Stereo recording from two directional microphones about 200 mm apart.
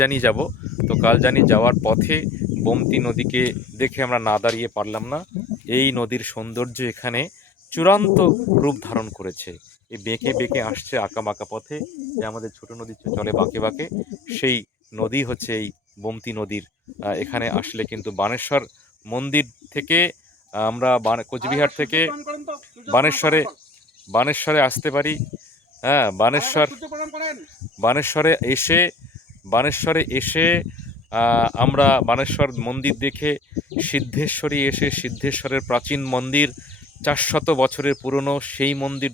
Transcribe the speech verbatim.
জানি যাব। তো কালজানি যাওয়ার পথে গোমতী নদীকে দেখে আমরা না দাঁড়িয়ে পারলাম না। এই নদীর সৌন্দর্য এখানে চূড়ান্ত রূপ ধারণ করেছে। এই বেঁকে বেঁকে আসছে আঁকা বাঁকা পথে, যে আমাদের ছোট নদী চলে বাঁকে বাঁকে, সেই নদী হচ্ছে এই গোমতী নদীর। এখানে আসলে কিন্তু বানেশ্বর মন্দির থেকে আমরা কোচবিহার থেকে বানেশ্বরে বানেশ্বরে আসতে পারি। হ্যাঁ, বানেশ্বর বানেশ্বরে এসে বানেশ্বরে এসে আমরা বানেশ্বর মন্দির দেখে সিদ্ধেশ্বরী এসে সিদ্ধেশ্বরের প্রাচীন মন্দির, চারশত বছরের পুরনো সেই মন্দির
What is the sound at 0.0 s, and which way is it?
Speech, 10° left (ahead or behind).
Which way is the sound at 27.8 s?
10° left (ahead or behind).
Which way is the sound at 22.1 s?
35° right (ahead or behind).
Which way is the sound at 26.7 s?
30° right (ahead or behind).